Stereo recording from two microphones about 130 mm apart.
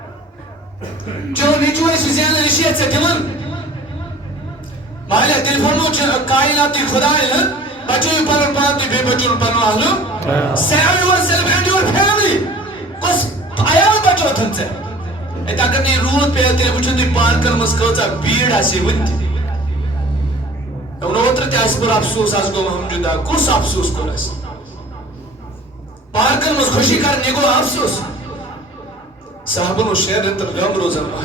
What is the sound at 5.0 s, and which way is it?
A man's voice, 40° left (ahead or behind).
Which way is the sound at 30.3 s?
40° left (ahead or behind).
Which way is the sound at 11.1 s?
40° left (ahead or behind).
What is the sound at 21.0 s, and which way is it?
Speech, 40° left (ahead or behind).